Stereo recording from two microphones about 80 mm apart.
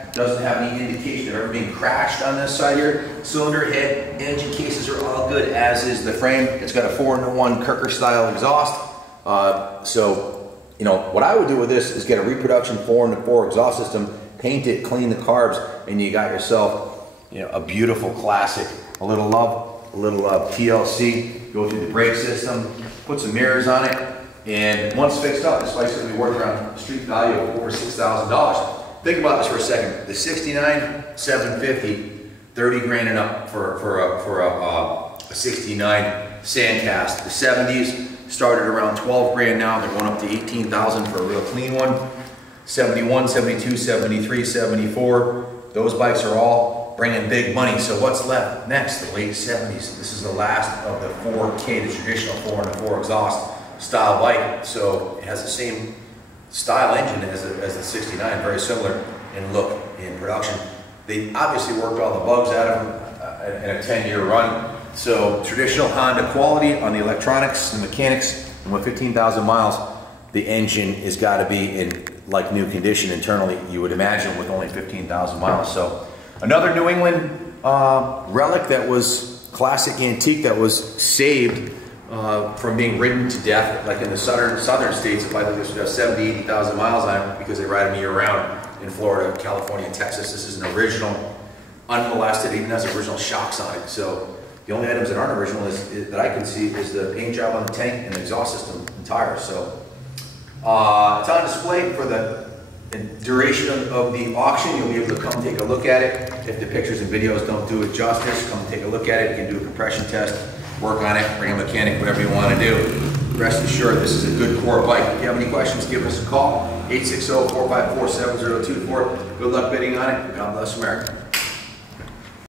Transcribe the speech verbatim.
Doesn't have any indication of ever being crashed on this side here. Cylinder head, engine cases are all good, as is the frame. It's got a four into one Kirker style exhaust. Uh, so, you know, what I would do with this is get a reproduction four into four exhaust system, paint it, clean the carbs, and you got yourself, you know, a beautiful classic. A little love, a little love T L C, go through the brake system, put some mirrors on it, and once fixed up, this bike's going to be worth around street value of over six thousand dollars. Think about this for a second. The sixty-nine seven fifty, thirty grand and up for, for, a, for a, uh, a sixty-nine Sandcast. The seventies started around twelve grand now. They're going up to eighteen thousand for a real clean one. seventy-one, seventy-two, seventy-three, seventy-four. Those bikes are all bringing big money. So what's left next? The late seventies. This is the last of the four K, the traditional four into four exhaust style bike. So it has the same style engine as the, as the sixty-nine, very similar in look and production. They obviously worked all the bugs out of them in a ten year run. So traditional Honda quality on the electronics, the mechanics, and with fifteen thousand miles, the engine has got to be in like new condition internally, you would imagine, with only fifteen thousand miles. So another New England uh, relic that was classic antique that was saved Uh, from being ridden to death, like in the southern southern states. If I think this would have seventy, eighty thousand miles on it because they ride them year round in Florida, California, and Texas. This is an original, unmolested, even has original shocks on it. So the only items that aren't original is, is, that I can see is the paint job on the tank and the exhaust system and tires. So uh, it's on display for the duration of, of the auction. You'll be able to come take a look at it. If the pictures and videos don't do it justice, come take a look at it. You can do a compression test, work on it, bring a mechanic, whatever you want to do. Rest assured, this is a good core bike. If you have any questions, give us a call, eight six zero, four five four, seven zero two four. Good luck bidding on it. God bless America.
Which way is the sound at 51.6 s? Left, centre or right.
Centre.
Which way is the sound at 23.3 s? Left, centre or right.
Centre.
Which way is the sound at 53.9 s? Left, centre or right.
Centre.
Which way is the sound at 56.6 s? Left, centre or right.
Centre.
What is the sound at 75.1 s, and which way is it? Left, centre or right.
A man's voice, centre.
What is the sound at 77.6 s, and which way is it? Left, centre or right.
Speech, left.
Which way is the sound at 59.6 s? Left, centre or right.
Centre.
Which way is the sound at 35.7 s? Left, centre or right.
Centre.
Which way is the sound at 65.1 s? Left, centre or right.
Left.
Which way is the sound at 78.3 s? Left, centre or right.
Left.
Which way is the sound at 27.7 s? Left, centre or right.
Centre.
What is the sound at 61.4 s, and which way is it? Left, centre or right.
Mechanisms, centre.